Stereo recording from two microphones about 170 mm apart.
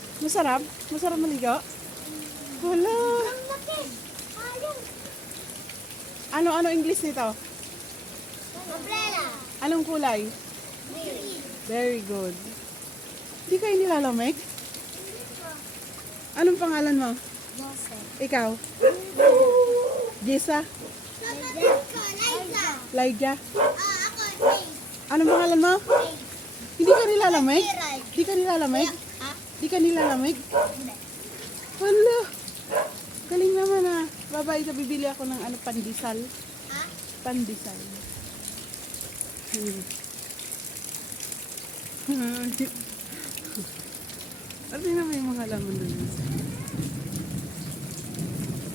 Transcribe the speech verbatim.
Masarap? Masarap maligo? Wala. Ano-ano English nito? Umbrella. Anong kulay? Green. Very good. Hindi kayo nilalamig? Anong pangalan mo? Joseph. Ikaw? Jessa? Liza. Liza? Ako, Faith. Anong pangalan mo? Faith. Hindi ka nilalamig? Hindi ka nilalamig? Hindi ka nilalamig? Hindi. Hala. Galing naman ah. Babae ka, bibili ako ng ano, pandesal. Ha? Pandesal. Hmm. At tingnan mo yung mga laman doon.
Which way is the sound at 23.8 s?
65° left (ahead or behind).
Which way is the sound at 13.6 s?
Centre (ahead or behind).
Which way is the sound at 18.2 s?
5° left (ahead or behind).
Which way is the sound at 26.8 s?
5° left (ahead or behind).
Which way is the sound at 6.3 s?
5° left (ahead or behind).